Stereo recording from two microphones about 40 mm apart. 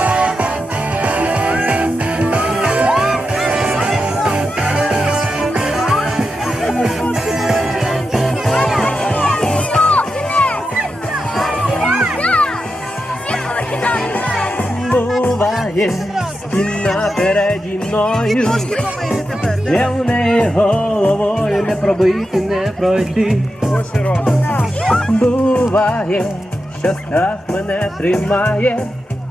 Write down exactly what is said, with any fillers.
І напереді мною я в неї головою не пробити, не пройти. Буває, що страх мене тримає,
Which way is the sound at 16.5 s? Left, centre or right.
Left.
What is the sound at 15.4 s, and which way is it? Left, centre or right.
Music, centre.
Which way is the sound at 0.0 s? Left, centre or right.
Right.